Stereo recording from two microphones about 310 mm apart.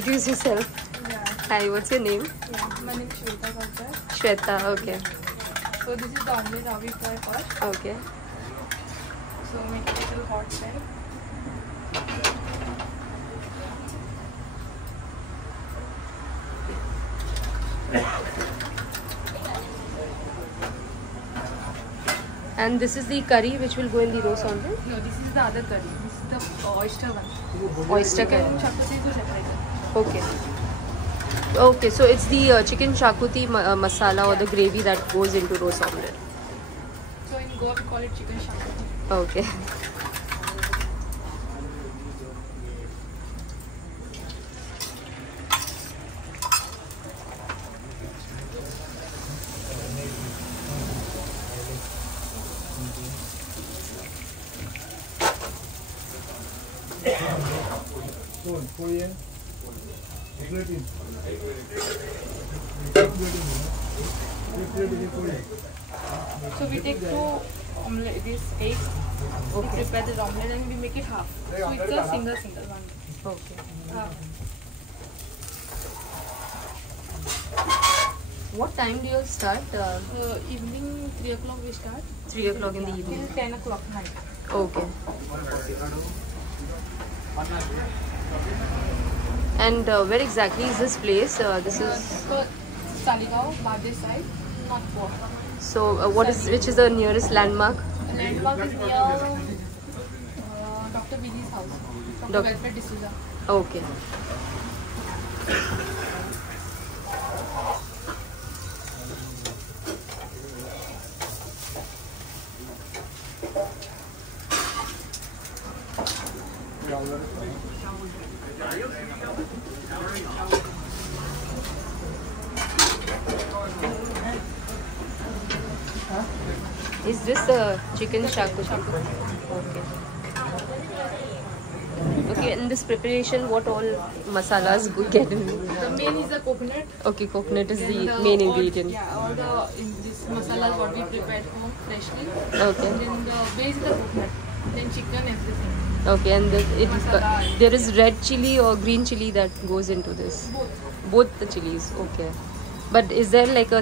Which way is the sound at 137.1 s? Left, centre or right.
Centre.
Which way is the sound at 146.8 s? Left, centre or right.
Centre.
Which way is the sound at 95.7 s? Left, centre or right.
Centre.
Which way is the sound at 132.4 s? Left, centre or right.
Centre.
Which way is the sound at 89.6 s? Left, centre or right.
Centre.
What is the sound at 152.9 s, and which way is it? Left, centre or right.
Speech, centre.